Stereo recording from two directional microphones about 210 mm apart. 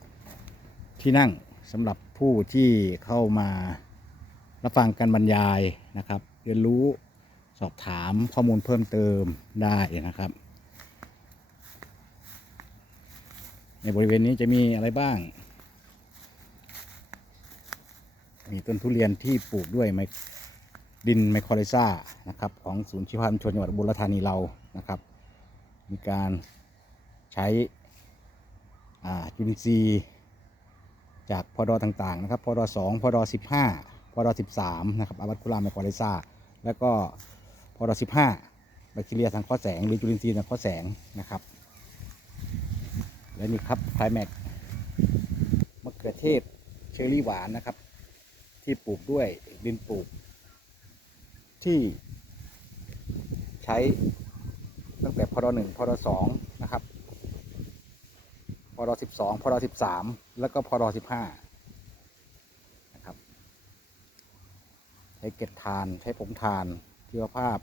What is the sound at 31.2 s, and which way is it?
Speech, 15° left (ahead or behind).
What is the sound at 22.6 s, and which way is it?
Speech, 15° left (ahead or behind).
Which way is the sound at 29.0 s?
15° left (ahead or behind).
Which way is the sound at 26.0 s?
10° left (ahead or behind).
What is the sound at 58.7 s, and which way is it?
Speech, 10° left (ahead or behind).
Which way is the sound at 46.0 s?
10° left (ahead or behind).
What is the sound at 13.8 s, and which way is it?
Speech, 25° left (ahead or behind).